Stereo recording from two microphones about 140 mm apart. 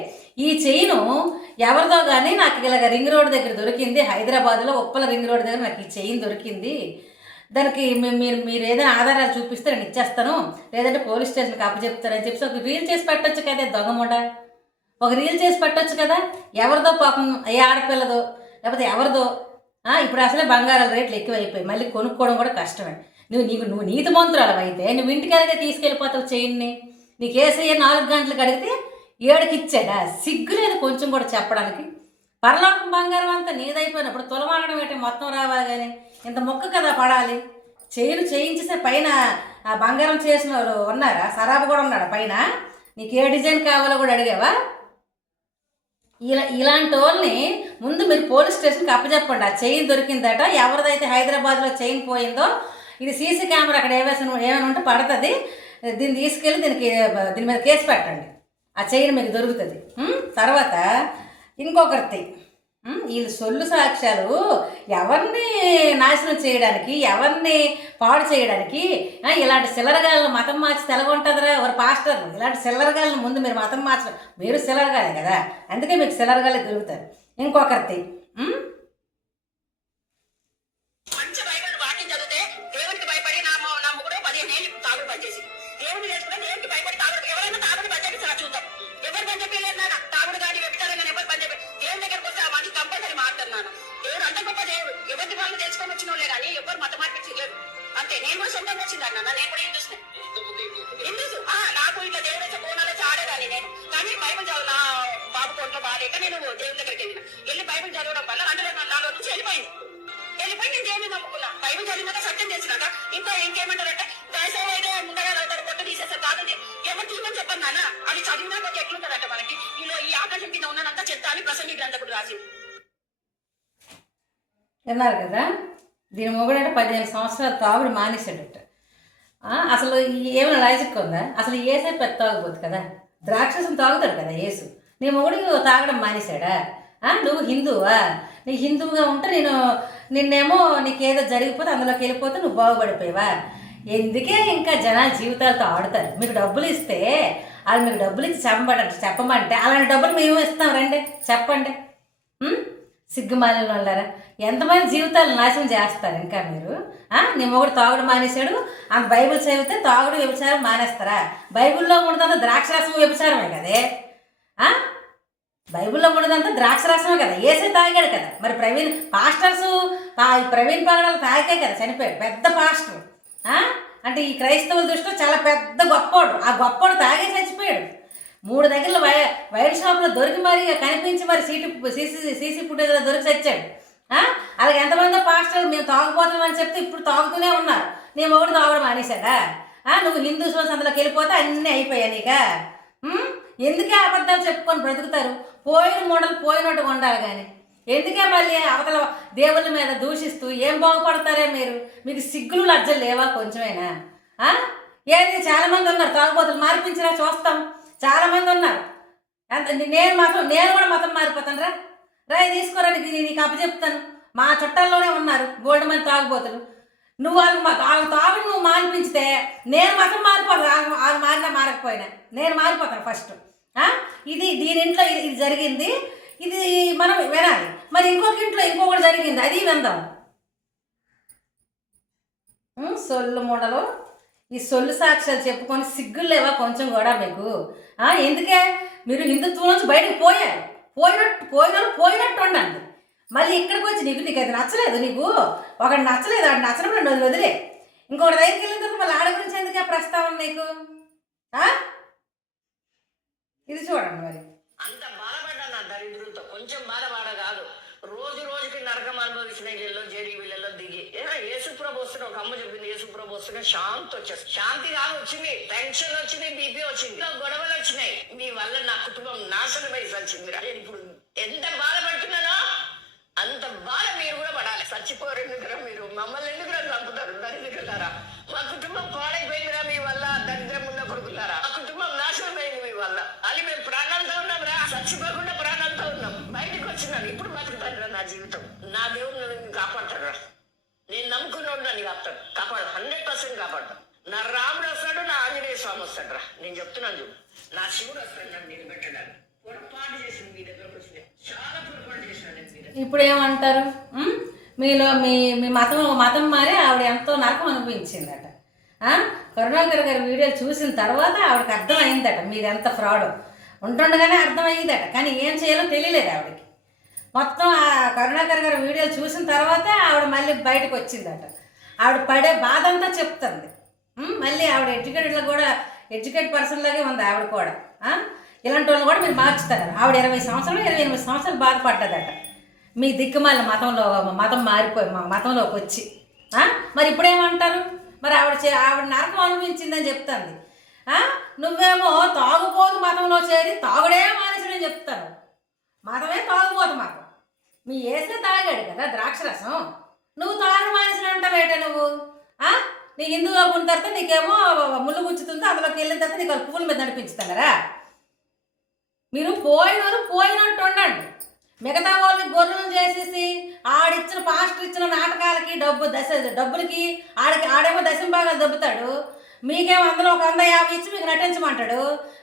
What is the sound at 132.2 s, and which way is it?
A woman's voice, 5° right (ahead or behind).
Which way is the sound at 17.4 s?
10° right (ahead or behind).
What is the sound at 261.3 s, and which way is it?
Speech, 25° right (ahead or behind).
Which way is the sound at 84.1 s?
10° right (ahead or behind).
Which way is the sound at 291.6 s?
35° right (ahead or behind).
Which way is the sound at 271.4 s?
35° right (ahead or behind).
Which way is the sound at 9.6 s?
5° right (ahead or behind).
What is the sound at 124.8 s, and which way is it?
A woman's voice, 5° right (ahead or behind).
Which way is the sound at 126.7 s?
10° right (ahead or behind).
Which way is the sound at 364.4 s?
5° right (ahead or behind).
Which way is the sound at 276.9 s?
30° right (ahead or behind).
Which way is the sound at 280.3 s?
35° right (ahead or behind).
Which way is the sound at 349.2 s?
10° right (ahead or behind).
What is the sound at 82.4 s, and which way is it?
Music, 5° right (ahead or behind).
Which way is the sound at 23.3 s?
5° right (ahead or behind).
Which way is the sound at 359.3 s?
5° right (ahead or behind).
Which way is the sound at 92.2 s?
30° right (ahead or behind).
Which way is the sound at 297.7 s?
20° right (ahead or behind).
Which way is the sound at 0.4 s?
5° right (ahead or behind).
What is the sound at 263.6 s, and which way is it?
A woman's voice, 30° right (ahead or behind).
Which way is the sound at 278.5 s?
30° right (ahead or behind).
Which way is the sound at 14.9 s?
10° right (ahead or behind).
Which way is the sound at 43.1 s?
5° right (ahead or behind).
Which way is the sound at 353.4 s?
10° right (ahead or behind).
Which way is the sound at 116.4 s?
15° right (ahead or behind).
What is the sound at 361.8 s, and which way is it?
A woman's voice, 10° right (ahead or behind).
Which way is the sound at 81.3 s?
15° right (ahead or behind).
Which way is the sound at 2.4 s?
10° right (ahead or behind).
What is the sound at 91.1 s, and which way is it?
Music, 30° right (ahead or behind).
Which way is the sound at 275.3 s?
5° right (ahead or behind).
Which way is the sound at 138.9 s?
Centre (ahead or behind).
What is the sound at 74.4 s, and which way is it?
A woman's voice, 10° right (ahead or behind).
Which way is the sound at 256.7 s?
30° right (ahead or behind).